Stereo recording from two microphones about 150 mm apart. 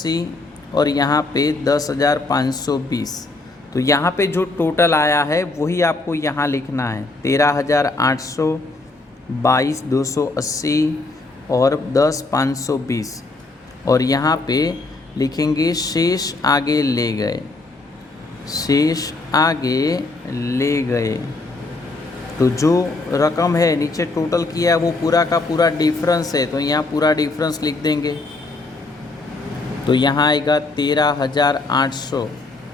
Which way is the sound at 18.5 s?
25° left (ahead or behind).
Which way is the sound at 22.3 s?
20° left (ahead or behind).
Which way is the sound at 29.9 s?
30° left (ahead or behind).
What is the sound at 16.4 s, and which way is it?
Speech, 25° left (ahead or behind).